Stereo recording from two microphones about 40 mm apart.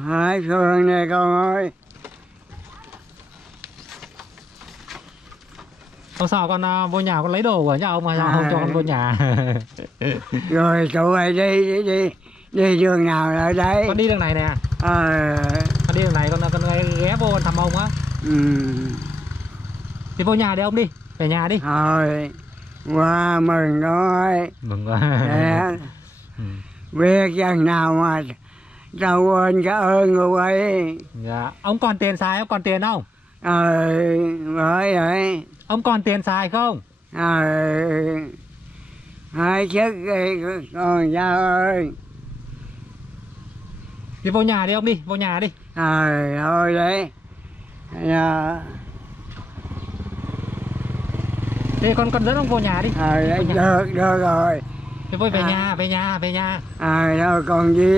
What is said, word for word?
Hai thường này con ơi. Hôm sau con vô nhà con lấy đồ của nhà ông mà sao à, không cho con vô nhà? Rồi tụi mày đi đi đi đi đường nào lại đây? Con đi đường này nè. À, con đi đường này con con ghé vô thăm ông á. Ừ. Thì vô nhà đi ông đi, về nhà đi. Thôi, wow, mừng ơi. Mừng quá. Ừ. Biết chừng nào mà tao quên cái ơn của ấy. Dạ. Ông còn tiền xài, ông còn tiền không? Ờ, bởi vậy. Ông còn tiền xài không? Ờ, hai chiếc đi con sao ơi. Thì vô nhà đi ông đi, vô nhà đi. Ờ, thôi đấy. Dạ. Thế con con dẫn ông vô nhà đi. Ờ, đấy, được, được rồi. Thế vui về à. nhà, về nhà, về nhà. À, đâu còn gì.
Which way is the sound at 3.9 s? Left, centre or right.
Centre.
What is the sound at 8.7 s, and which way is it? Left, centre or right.
Speech, right.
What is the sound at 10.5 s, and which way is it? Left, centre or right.
Speech, right.